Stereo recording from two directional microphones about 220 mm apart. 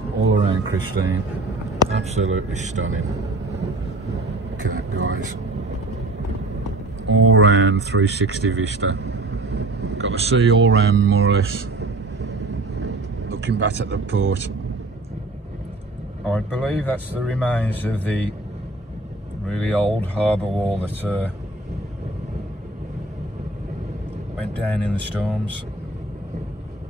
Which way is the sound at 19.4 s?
Centre (ahead or behind).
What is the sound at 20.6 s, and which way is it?
Speech, 30° right (ahead or behind).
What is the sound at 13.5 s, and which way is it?
Speech, 55° right (ahead or behind).